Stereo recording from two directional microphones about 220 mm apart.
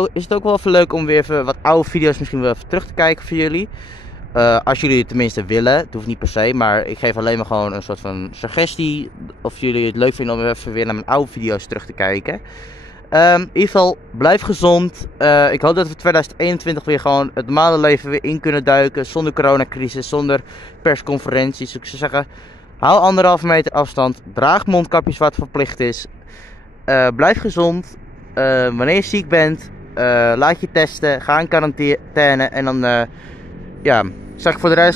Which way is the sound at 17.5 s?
15° left (ahead or behind).